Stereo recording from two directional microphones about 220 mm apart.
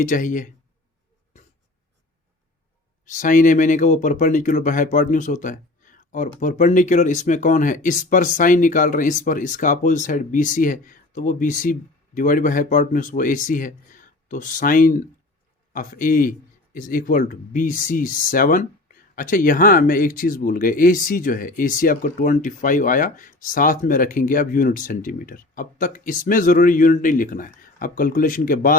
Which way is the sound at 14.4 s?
40° left (ahead or behind).